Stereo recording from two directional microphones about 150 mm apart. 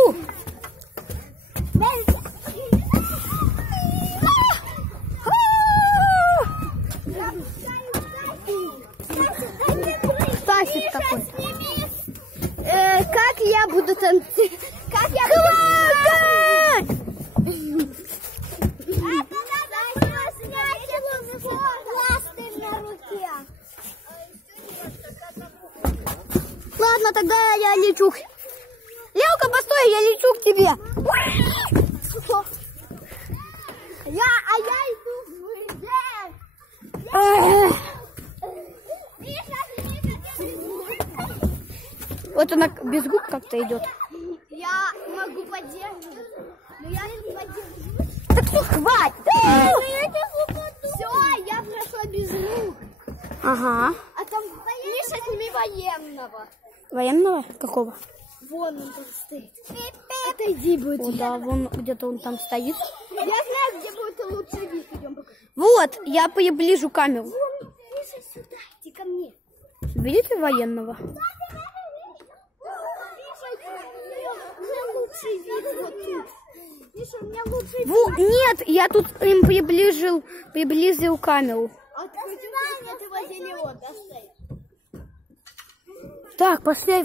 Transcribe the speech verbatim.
Стасик такой. Э, как я буду танцевать? Как я буду Ладно, тогда я лечу. Левка, постой, я лечу к тебе. Я, а я иду в Вот она без губ как-то идет. Я могу поддерживать, но я не поддерживаю. Так что хватит. Все, я прошла без рук. Ага. А там Миша, сними военного. Военного? Какого? Вон он там стоит. Отойди будет. О, да, вон где-то он там стоит. Я знаю, где будет лучший вид. Идем пока. Вот, я приближу камеру. Вон, Миша, сюда, иди ко мне. Видите военного? Лучший вид вот тут. Миша, у меня лучший Во, вид. Нет, я тут им приближил, приблизил камеру. А ты возле него, да, стоит? Так, пошли.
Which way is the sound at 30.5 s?
20° right (ahead or behind).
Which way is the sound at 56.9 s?
20° right (ahead or behind).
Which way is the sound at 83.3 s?
50° left (ahead or behind).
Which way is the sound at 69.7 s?
40° left (ahead or behind).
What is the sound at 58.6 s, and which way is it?
Speech, 35° left (ahead or behind).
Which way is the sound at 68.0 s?
50° left (ahead or behind).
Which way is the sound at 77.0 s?
35° left (ahead or behind).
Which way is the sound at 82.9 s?
45° left (ahead or behind).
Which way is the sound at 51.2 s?
40° right (ahead or behind).